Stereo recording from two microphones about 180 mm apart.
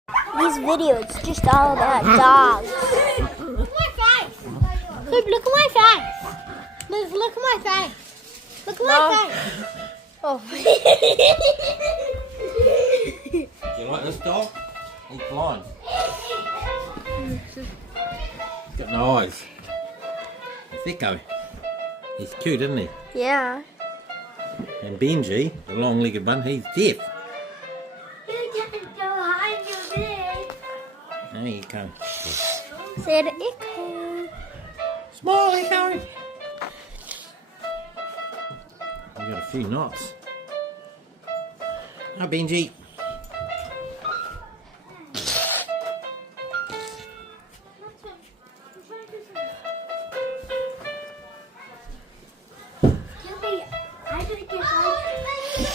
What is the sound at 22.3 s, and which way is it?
Speech, 70° right (ahead or behind).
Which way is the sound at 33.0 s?
5° right (ahead or behind).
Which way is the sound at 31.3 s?
55° right (ahead or behind).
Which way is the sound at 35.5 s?
40° right (ahead or behind).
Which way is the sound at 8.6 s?
10° right (ahead or behind).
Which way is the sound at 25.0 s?
60° right (ahead or behind).